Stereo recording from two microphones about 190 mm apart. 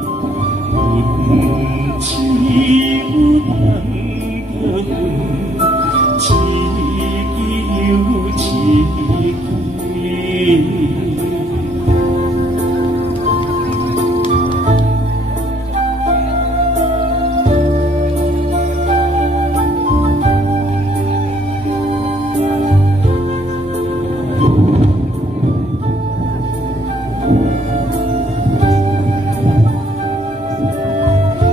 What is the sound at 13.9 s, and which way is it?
Music, 35° right (ahead or behind).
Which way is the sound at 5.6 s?
35° right (ahead or behind).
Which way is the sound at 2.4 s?
35° right (ahead or behind).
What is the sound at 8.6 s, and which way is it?
Music, 35° right (ahead or behind).